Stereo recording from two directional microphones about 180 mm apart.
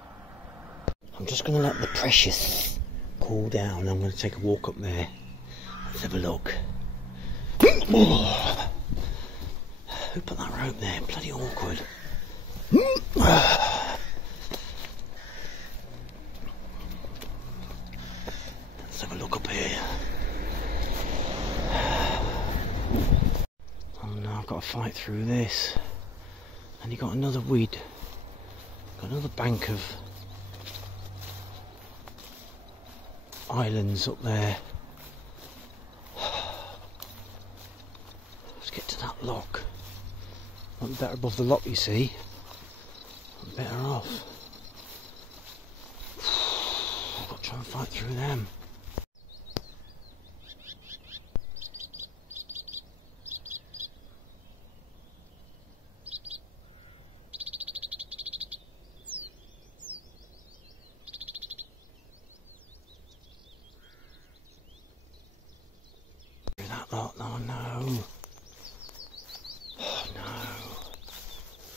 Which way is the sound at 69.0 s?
20° left (ahead or behind).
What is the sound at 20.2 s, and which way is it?
Vehicle, 55° right (ahead or behind).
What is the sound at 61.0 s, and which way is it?
Bird, 10° right (ahead or behind).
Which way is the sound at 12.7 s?
30° left (ahead or behind).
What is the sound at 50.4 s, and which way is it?
Bird, 15° right (ahead or behind).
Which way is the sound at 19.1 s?
Centre (ahead or behind).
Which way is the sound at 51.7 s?
45° right (ahead or behind).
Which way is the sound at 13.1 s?
20° left (ahead or behind).